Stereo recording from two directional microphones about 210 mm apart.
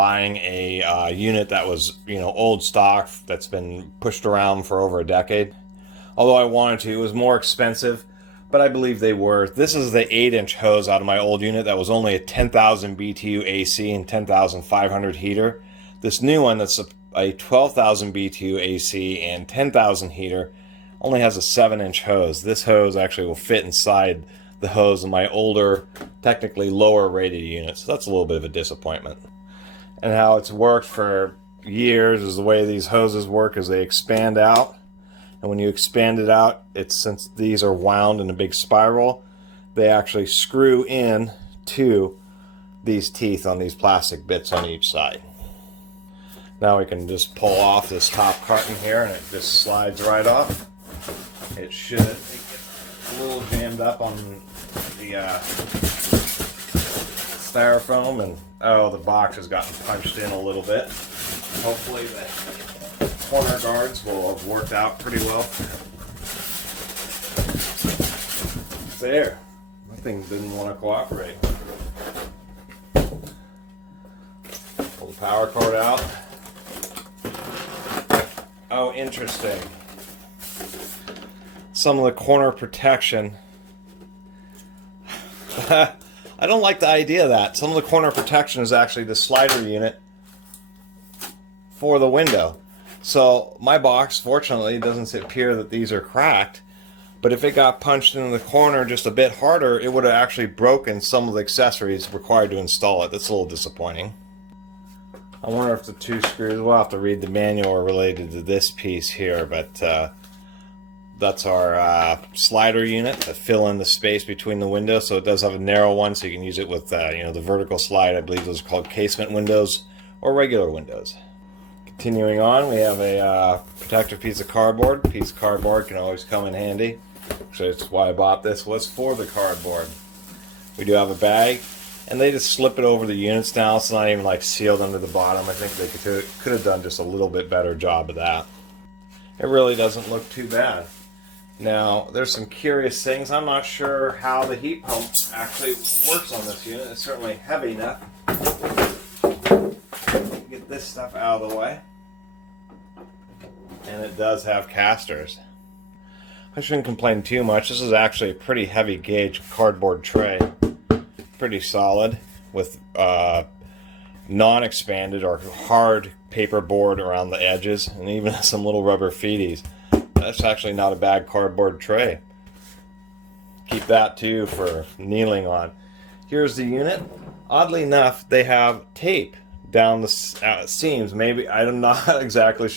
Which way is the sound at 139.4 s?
25° right (ahead or behind).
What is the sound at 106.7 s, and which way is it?
Speech, 45° right (ahead or behind).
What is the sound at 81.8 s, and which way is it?
Speech, 45° right (ahead or behind).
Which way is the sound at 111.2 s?
45° right (ahead or behind).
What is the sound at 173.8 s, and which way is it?
Speech, 25° right (ahead or behind).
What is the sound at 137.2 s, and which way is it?
Speech, 50° right (ahead or behind).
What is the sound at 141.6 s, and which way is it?
Speech, 45° right (ahead or behind).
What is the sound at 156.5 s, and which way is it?
Speech, 20° right (ahead or behind).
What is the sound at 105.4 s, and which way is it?
Speech, 30° right (ahead or behind).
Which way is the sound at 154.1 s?
40° right (ahead or behind).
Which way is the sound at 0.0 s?
45° right (ahead or behind).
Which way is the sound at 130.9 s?
35° right (ahead or behind).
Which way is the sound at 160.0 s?
30° right (ahead or behind).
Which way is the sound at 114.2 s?
40° right (ahead or behind).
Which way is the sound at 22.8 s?
40° right (ahead or behind).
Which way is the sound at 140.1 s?
45° right (ahead or behind).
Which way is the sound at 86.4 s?
45° right (ahead or behind).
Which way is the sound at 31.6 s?
50° right (ahead or behind).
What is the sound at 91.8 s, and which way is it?
Speech, 45° right (ahead or behind).